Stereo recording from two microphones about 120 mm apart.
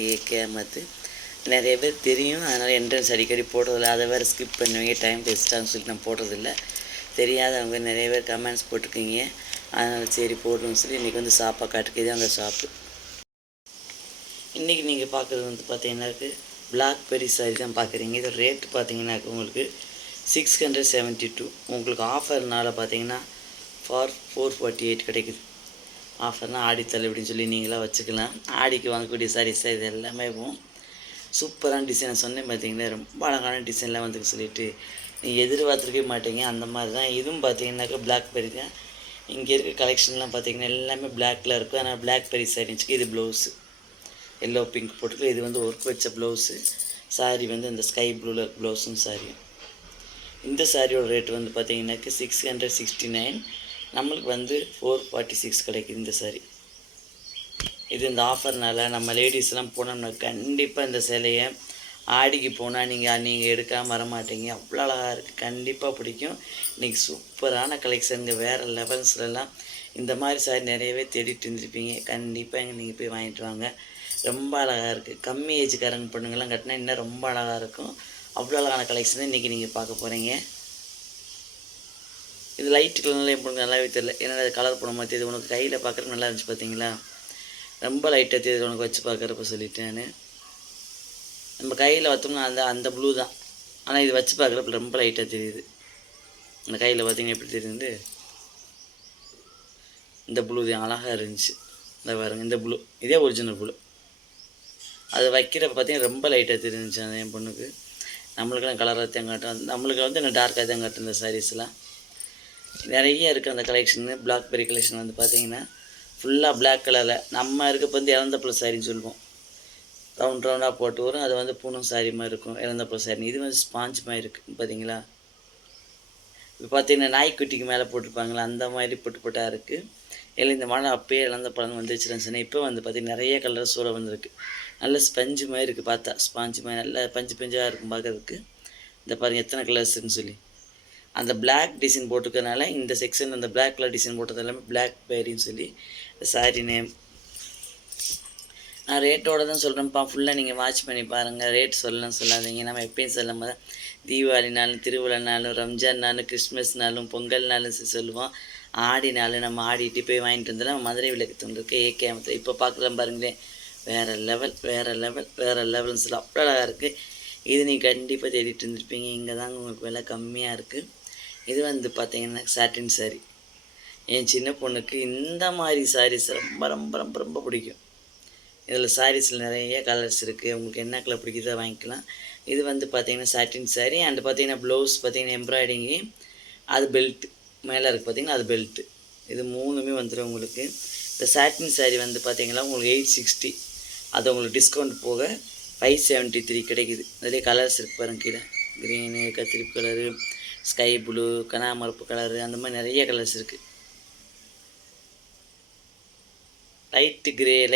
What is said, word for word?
கேமத்து நிறைய பேர் தெரியும், அதனால் என்ட்ரன்ஸ் அடிக்கடி போடுறதில்ல, அதை வேறு ஸ்கிப் பண்ணுவீங்க, டைம் வேஸ்ட்டான்னு சொல்லிட்டு நான் போடுறதில்ல. தெரியாதவங்க நிறைய பேர் கமெண்ட்ஸ் போட்டிருக்கீங்க, அதனால் சரி போடணும்னு சொல்லி இன்றைக்கி வந்து ஷாப்பாக காட்டுக்குது அந்த ஷாப்பு. இன்றைக்கி நீங்கள் பார்க்குறது வந்து பார்த்தீங்கன்னாக்கு பிளாக்பெரி சாரி தான் பார்க்குறீங்க. இது ரேட்டு பார்த்தீங்கன்னாக்கு உங்களுக்கு சிக்ஸ் ஹண்ட்ரட் செவன்ட்டி டூ உங்களுக்கு ஆஃபர்னால் பார்த்தீங்கன்னா ஃபார் ஃபோர் ஃபார்ட்டி எயிட் கிடைக்குது. ஆஃபர்னால் ஆடி தள்ளுபடின்னு சொல்லி நீங்களாம் வச்சுக்கலாம். ஆடிக்கு வாங்கக்கூடிய சாரீஸாக இது எல்லாமே போகும். சூப்பரான டிசைனை சொன்னேன் பார்த்தீங்கன்னா, ரொம்ப அழகான டிசைன்லாம் வந்து சொல்லிவிட்டு நீங்கள் எதிர்பார்த்துருக்கவே மாட்டீங்க. அந்த மாதிரி தான் இதுவும் பார்த்தீங்கன்னாக்கா பிளாக்பெரி தான். இங்கே இருக்க கலெக்ஷன்லாம் பார்த்தீங்கன்னா எல்லாமே பிளாக்கில் இருக்கும். ஆனால் பிளாக்பெரி சாரீஸ்க்கு இது ப்ளவுஸு எல்லோ பிங்க் போட்டுருக்கு. இது வந்து ஒர்க் வச்ச ப்ளவுஸு. சாரீ வந்து இந்த ஸ்கை ப்ளூவில் ப்ளவுஸும் சாரீ. இந்த சாரியோட ரேட்டு வந்து பார்த்தீங்கன்னாக்கா சிக்ஸ் ஹண்ட்ரட் சிக்ஸ்டி நைன் நம்மளுக்கு வந்து ஃபோர் ஃபார்ட்டி சிக்ஸ் கிடைக்குது இந்த சாரீ. இது இந்த ஆஃபர்னால் நம்ம லேடிஸ்லாம் போனோம்னா கண்டிப்பாக இந்த சேலையை ஆடிக்கு போனால் நீங்கள் நீங்கள் எடுக்காமல் வர மாட்டீங்க. அவ்வளோ அழகாக இருக்குது, கண்டிப்பாக பிடிக்கும். இன்றைக்கி சூப்பரான கலெக்ஷனுங்க, வேறு லெவல்ஸ்லாம் இந்த மாதிரி சாரி நிறையவே தேடிட்டு இருந்திருப்பீங்க. கண்டிப்பாக இங்கே நீங்கள் போய் வாங்கிட்டு வாங்க. ரொம்ப அழகாக இருக்குது. கம்மி ஏஜுக்காரங்க பொண்ணுங்கள்லாம் கட்டினா இன்னும் ரொம்ப அழகாக இருக்கும். அவ்வளோ அழகான கலெக்ஷன் இன்றைக்கி நீங்கள் பார்க்க போகிறீங்க. இது லைட்டு கலர்லாம் என் பொண்ணுங்க நல்லாவே தெரியல, ஏன்னா அது கலர் போட மாதிரி இது உனக்கு கையில் பார்க்குறதுக்கு நல்லா இருந்துச்சு பார்த்தீங்களா. ரொம்ப லைட்டாக தெரியுது உனக்கு வச்சு பார்க்குறப்ப சொல்லிட்டேன் நான். நம்ம கையில் பார்த்தோம்னா அந்த அந்த ப்ளூ தான், ஆனால் இது வச்சு பார்க்குறப்ப ரொம்ப லைட்டாக தெரியுது. அந்த கையில் பார்த்தீங்கன்னா எப்படி தெரியுது, இந்த ப்ளூ தான் அழகாக இருந்துச்சு. இந்த பாருங்க, இந்த ப்ளூ இதே ஒரிஜினல் ப்ளூ. அது வைக்கிறப்ப பார்த்தீங்கன்னா ரொம்ப லைட்டாக தெரிஞ்சிச்சு அது என் பொண்ணுக்கு. நம்மளுக்கெல்லாம் கலராக தேங்காட்டும், நம்மளுக்கு வந்து என்ன டார்க்காக தேங்காட்டும். இந்த சாரீஸ்லாம் நிறைய இருக்குது அந்த கலெக்ஷனு. பிளாக்பெரி கலெக்ஷன் வந்து பார்த்தீங்கன்னா ஃபுல்லாக பிளாக் கலரில் நம்ம இருக்கப்போ வந்து இறந்தப்பழ சாரின்னு சொல்லுவோம். ரவுண்ட் ரவுண்டாக போட்டு வரும், அது வந்து பூனம் சாரி மாதிரி இருக்கும் இறந்தப்பழ சாரி. இது வந்து ஸ்பாஞ்ச் மாதிரி இருக்குது பார்த்தீங்களா. இப்போ பார்த்தீங்கன்னா நாய்க்குட்டிக்கு மேலே போட்டுருப்பாங்களா அந்த மாதிரி போட்டு போட்டால் இருக்குது. இல்லை இந்த மழை அப்பயே இழந்த பழம் வந்துச்சுன்னு சொன்னேன். இப்போ வந்து பார்த்திங்கன்னா நிறைய கலர் சூழல் வந்துருக்கு. நல்ல ஸ்பஞ்சு மாதிரி இருக்குது பார்த்தா, ஸ்பாஞ்சு மாதிரி நல்ல பஞ்சு பஞ்சாக இருக்கும் பார்க்கறதுக்கு. இந்த பாருங்கள் எத்தனை கலர்ஸுன்னு சொல்லி. அந்த பிளாக் டிசைன் போட்டுக்கிறதுனால இந்த செக்ஷன் அந்த பிளாக் கலர் டிசைன் போட்டது எல்லாமே பிளாக்பெரின்னு சொல்லி சாரி நேம். நான் ரேட்டோடு தான் சொல்கிறேன்ப்பா, ஃபுல்லாக நீங்கள் வாட்ச் பண்ணி பாருங்கள். ரேட் சொல்லலாம் சொல்லாதீங்க. நம்ம எப்பயும் சொல்லும் போது தீபாவளினாலும் திருவிழானாலும் ரம்ஜான்னாலும் கிறிஸ்மஸ்னாலும் பொங்கல்னாலும் சொல்லுவோம். ஆடினாலும் நம்ம ஆடிட்டு போய் வாங்கிட்டு வந்தோம். மதுரை விளக்கு தோன்றிருக்கு ஏகேமத்தில் இப்போ பார்க்கலாம் பாருங்களேன். வேறு லெவல் வேறு லெவல் வேறு லெவல்னு சொல்லி அவ்வளோ அழகாக இருக்குது. இது நீங்கள் கண்டிப்பாக தேடிட்டு இருந்திருப்பீங்க. இங்கே தாங்க உங்களுக்கு விலை கம்மியாக இருக்குது. இது வந்து பார்த்தீங்கன்னா சாட்டின் சாரி. என் சின்ன பொண்ணுக்கு இந்த மாதிரி சாரீஸ் ரொம்ப ரொம்ப ரொம்ப ரொம்ப பிடிக்கும். இதில் சாரீஸில் நிறைய கலர்ஸ் இருக்குது. உங்களுக்கு என்ன கலர் பிடிக்குதோ வாங்கிக்கலாம். இது வந்து பார்த்திங்கன்னா சாட்டின் சாரி. அண்டு பார்த்திங்கன்னா ப்ளவுஸ் பார்த்திங்கன்னா எம்ப்ராய்டிங்கு, அது பெல்ட்டு மேலே இருக்குது பார்த்திங்கன்னா அது பெல்ட்டு. இது மூணுமே வந்துடும் உங்களுக்கு. இந்த சாட்டின் சாரி வந்து பார்த்திங்கன்னா உங்களுக்கு எயிட் சிக்ஸ்டி அது உங்களுக்கு டிஸ்கவுண்ட் போக ஃபைவ் செவன்ட்டி த்ரீ கிடைக்குது. நிறைய கலர்ஸ் இருக்குது பாருங்க கீழே. Green, கத்திரிப்பு colour, sky blue, கனாமரப்பு colour, அந்த மாதிரி நிறைய கலர்ஸ் இருக்குது. Light grey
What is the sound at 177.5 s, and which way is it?
Speech, 30° left (ahead or behind).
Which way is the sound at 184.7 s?
25° left (ahead or behind).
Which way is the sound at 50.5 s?
25° left (ahead or behind).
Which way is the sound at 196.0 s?
30° left (ahead or behind).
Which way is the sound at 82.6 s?
30° left (ahead or behind).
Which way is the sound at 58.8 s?
40° right (ahead or behind).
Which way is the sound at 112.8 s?
35° left (ahead or behind).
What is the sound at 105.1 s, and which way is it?
Speech, 35° left (ahead or behind).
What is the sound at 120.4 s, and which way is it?
Speech, 30° left (ahead or behind).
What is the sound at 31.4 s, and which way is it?
Speech, 35° left (ahead or behind).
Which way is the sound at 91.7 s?
30° left (ahead or behind).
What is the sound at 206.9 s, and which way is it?
Speech, 30° left (ahead or behind).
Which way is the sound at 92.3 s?
30° left (ahead or behind).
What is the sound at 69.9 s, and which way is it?
Speech, 25° left (ahead or behind).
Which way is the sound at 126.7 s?
30° left (ahead or behind).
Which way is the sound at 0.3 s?
25° left (ahead or behind).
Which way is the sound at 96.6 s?
35° left (ahead or behind).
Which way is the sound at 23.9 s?
30° left (ahead or behind).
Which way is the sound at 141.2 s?
30° left (ahead or behind).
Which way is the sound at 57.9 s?
20° left (ahead or behind).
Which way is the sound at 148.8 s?
35° left (ahead or behind).